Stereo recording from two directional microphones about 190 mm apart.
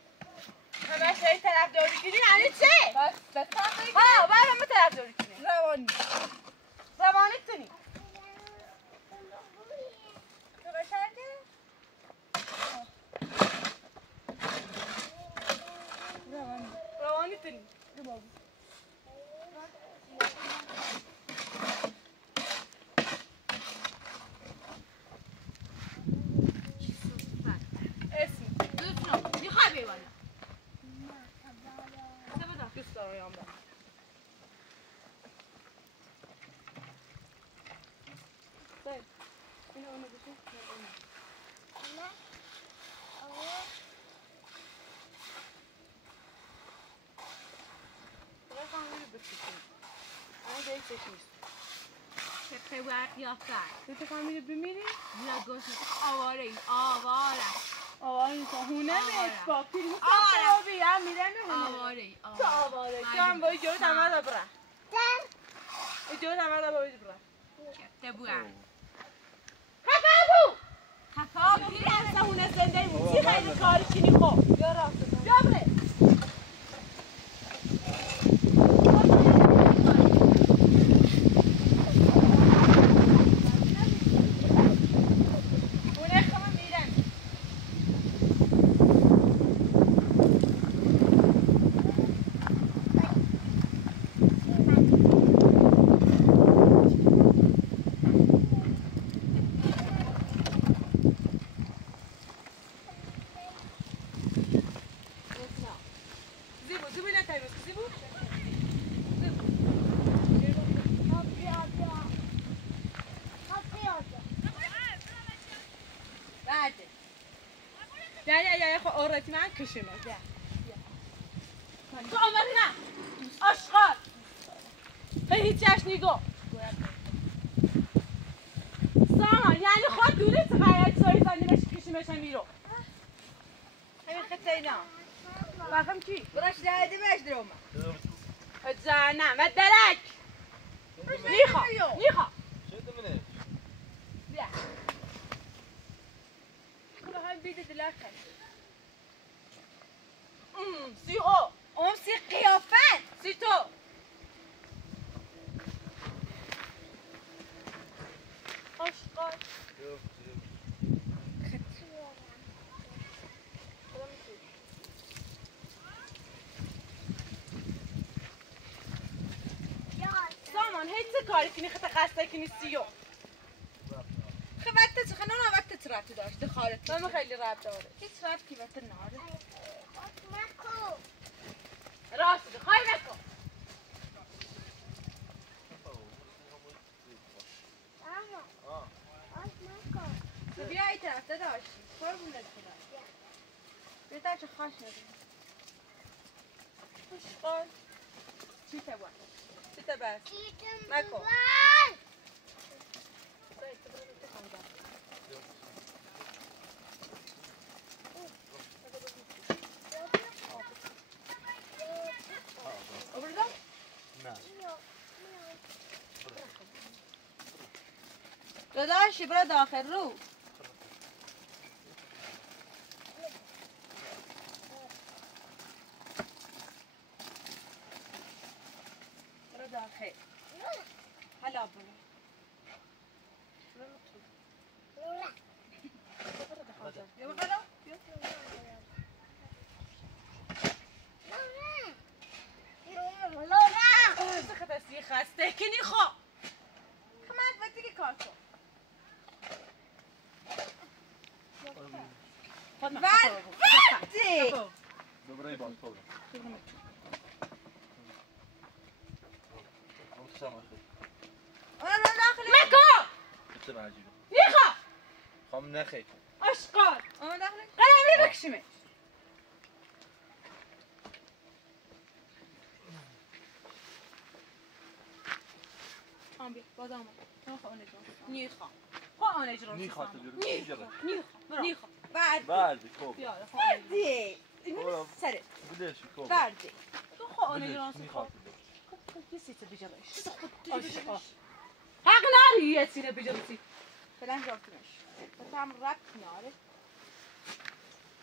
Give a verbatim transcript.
همش داری طرفداری کنی یعنی چه؟ بس بس ها باید همه طرفداری کنی روانی روانی کنی تو بشرده؟ روانی روانی کنی بابا خیلی وقت یافتن تو تفهم میره بمیری؟ نه گوش آواره این آواره آواره این هونه نیست با پیل میکنم آواره هم میره میمونه آواره این چه آواره؟ چه هم باید جورت همه دا بره جورت همه دا باید بره چه بویم خفابو خفابو پیل همسه هونه زنده بود چی خیلی کاری چینی خوب یا راسته یا بره من کشیم ده تو آمدی نه آشغال به هیچ اش نگو سامان یعنی خود دوری تو خیلی سایی زنیمش کشیمش میرو همین خطه اینا بخم چی؟ براش دهدی بش درومه جانم و درک نیخوا نیخوا شده منه بیا کلو هم بیده دلک خشید ام سی او ام سی قیافت سی تو آشقال سامان هیچ کاری کنی خط قصده کنی سیو خب وقت چه خنان وقت چه ربطی داشته خالد من خیلی ربط داره هیچ ربطی وقت ناره راسته خواهی بکن تو بیا ای طرف داشتی کار بونده کنم بهتر چه خواهش ندیم خوشقال چی تبون چی تبست مکن Obrigado? Não. داداشی برای داخل رو برای داخل حالا برو بیا بخدا بیا لورا سخت اصلی خسته کنی خواه خمت باید دیگه کار کن وردی دوباره باز خود مکو چه عجیبه نیخوا خواهم نخید اشقال قلمی بکشیمه خواهم بید باز آمد نخواه آن اجرام نیخوا خواه آن اجرام نیخوا نیخوا نیخوا بردی بردی خوب بردی اینو سره بردی تو خواه آن اجرام نیخوا یه سیت بجرش اشقال حق ناری یه سینه بجرسی فلان جارتونش بطرم ربط ناره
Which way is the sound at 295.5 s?
20° left (ahead or behind).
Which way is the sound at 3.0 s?
Centre (ahead or behind).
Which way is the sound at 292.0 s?
45° left (ahead or behind).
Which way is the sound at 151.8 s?
60° left (ahead or behind).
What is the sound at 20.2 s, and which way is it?
Wood, 20° left (ahead or behind).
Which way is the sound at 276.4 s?
25° left (ahead or behind).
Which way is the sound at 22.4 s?
15° left (ahead or behind).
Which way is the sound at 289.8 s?
30° left (ahead or behind).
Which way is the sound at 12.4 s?
15° left (ahead or behind).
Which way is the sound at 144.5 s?
25° left (ahead or behind).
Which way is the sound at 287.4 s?
30° left (ahead or behind).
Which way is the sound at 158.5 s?
Centre (ahead or behind).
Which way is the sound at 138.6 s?
Centre (ahead or behind).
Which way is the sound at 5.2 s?
15° right (ahead or behind).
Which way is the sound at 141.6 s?
55° left (ahead or behind).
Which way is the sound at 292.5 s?
30° left (ahead or behind).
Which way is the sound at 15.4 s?
15° left (ahead or behind).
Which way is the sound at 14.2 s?
15° left (ahead or behind).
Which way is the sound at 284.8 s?
20° left (ahead or behind).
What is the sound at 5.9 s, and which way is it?
Speech, 10° right (ahead or behind).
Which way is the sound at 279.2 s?
25° left (ahead or behind).